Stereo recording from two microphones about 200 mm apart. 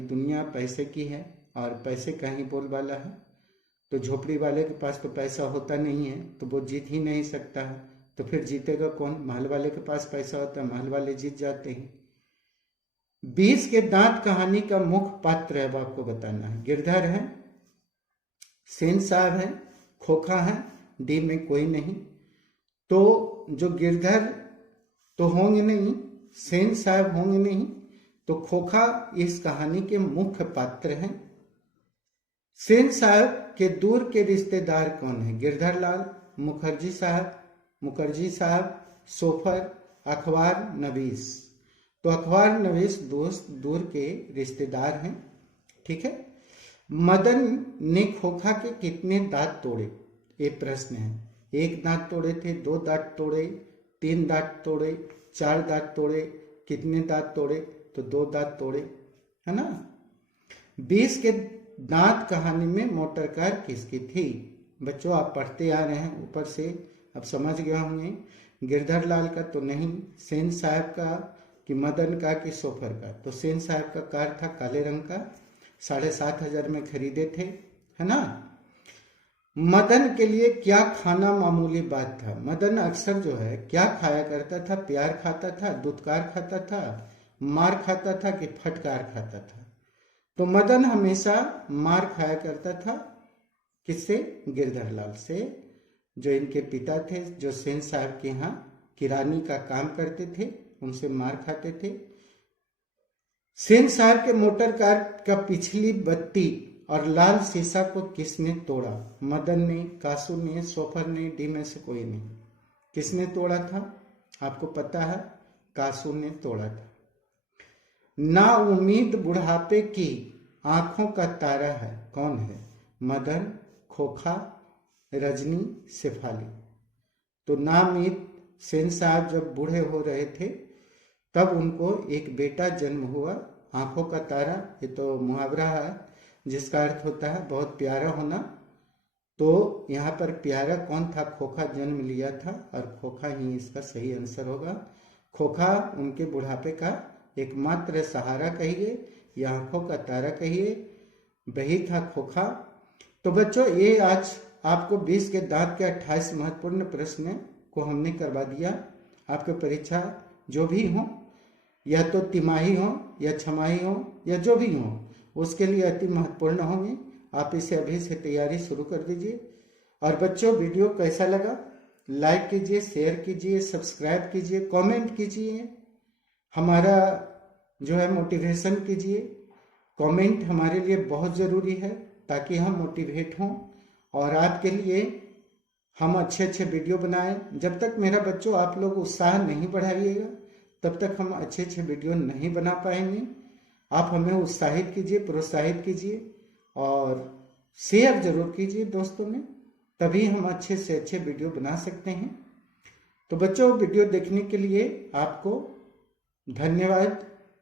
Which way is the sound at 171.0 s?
20° right (ahead or behind).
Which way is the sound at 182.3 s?
35° right (ahead or behind).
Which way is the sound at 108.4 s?
35° right (ahead or behind).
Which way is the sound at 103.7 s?
35° right (ahead or behind).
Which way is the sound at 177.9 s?
40° right (ahead or behind).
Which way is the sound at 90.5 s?
35° right (ahead or behind).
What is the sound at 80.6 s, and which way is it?
Speech, 35° right (ahead or behind).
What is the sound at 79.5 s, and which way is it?
Speech, 60° right (ahead or behind).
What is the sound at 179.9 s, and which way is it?
Speech, 35° right (ahead or behind).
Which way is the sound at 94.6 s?
35° right (ahead or behind).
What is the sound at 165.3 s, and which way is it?
Speech, 35° right (ahead or behind).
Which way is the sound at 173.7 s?
55° right (ahead or behind).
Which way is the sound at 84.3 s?
40° right (ahead or behind).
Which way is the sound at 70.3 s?
35° right (ahead or behind).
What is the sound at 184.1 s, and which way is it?
Speech, 40° right (ahead or behind).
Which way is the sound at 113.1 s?
40° right (ahead or behind).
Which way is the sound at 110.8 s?
45° right (ahead or behind).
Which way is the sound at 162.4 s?
35° right (ahead or behind).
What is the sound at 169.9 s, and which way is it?
Speech, 40° right (ahead or behind).